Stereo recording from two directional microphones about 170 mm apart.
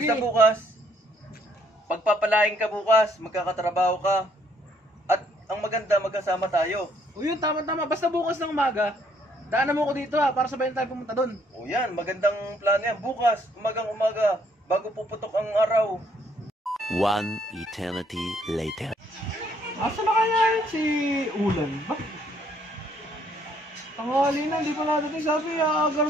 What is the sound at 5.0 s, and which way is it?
A man's voice, 15° right (ahead or behind).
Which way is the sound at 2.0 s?
5° right (ahead or behind).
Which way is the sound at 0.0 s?
15° right (ahead or behind).